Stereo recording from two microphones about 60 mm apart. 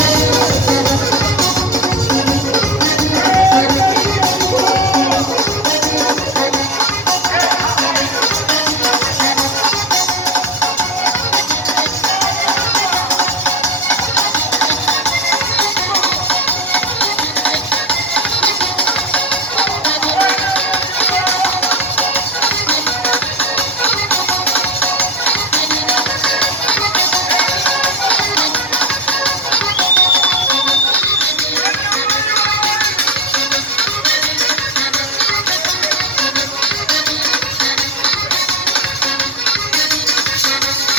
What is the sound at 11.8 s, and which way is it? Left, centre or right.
Music, left.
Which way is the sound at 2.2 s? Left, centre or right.
Left.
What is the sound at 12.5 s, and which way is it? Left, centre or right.
Music, left.